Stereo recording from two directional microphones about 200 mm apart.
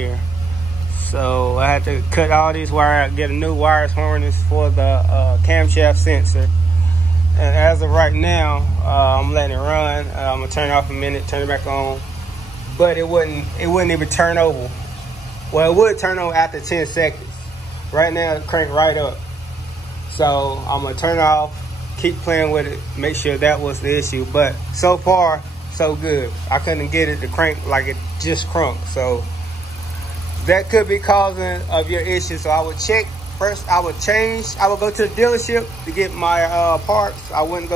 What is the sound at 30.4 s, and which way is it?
Speech, 15° left (ahead or behind).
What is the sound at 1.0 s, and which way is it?
Speech, 5° left (ahead or behind).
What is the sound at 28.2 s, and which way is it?
Speech, 20° left (ahead or behind).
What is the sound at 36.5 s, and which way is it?
Speech, 15° left (ahead or behind).